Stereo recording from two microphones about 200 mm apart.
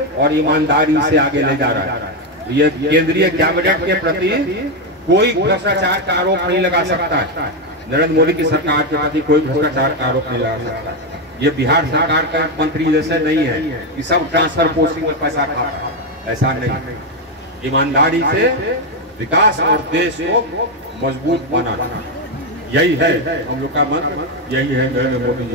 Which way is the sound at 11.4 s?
60° right (ahead or behind).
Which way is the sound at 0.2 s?
55° right (ahead or behind).